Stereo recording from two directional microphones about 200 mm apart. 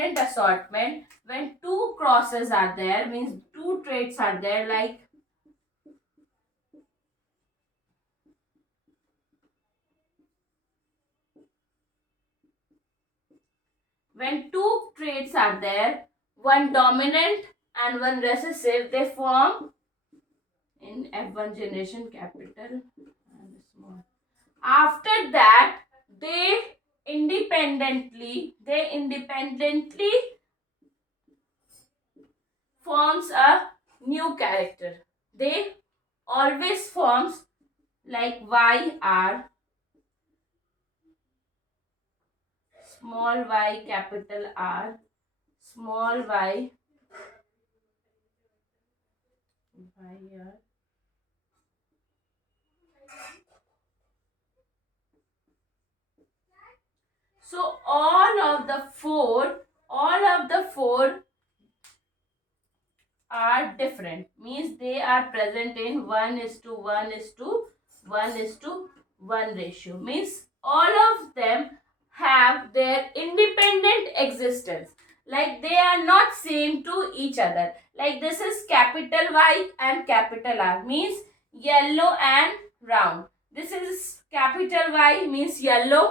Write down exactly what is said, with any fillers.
assortment, when two crosses are there, means two traits are there, like when two traits are there, one dominant and one recessive, they form in F one generation capital and small. After that, they independently, they independently forms a new character. They always forms like Y R, small y, capital R, small y, y R, so all of the four, all of the four are different, means they are present in one is to one is to one is to one ratio, means all of them have their independent existence, like they are not same to each other. Like this is capital Y and capital R, means yellow and round. This is capital Y, means yellow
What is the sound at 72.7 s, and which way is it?
Speech, 20° left (ahead or behind).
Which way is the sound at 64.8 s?
Centre (ahead or behind).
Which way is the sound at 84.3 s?
10° left (ahead or behind).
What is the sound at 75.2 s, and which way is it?
A woman's voice, 5° left (ahead or behind).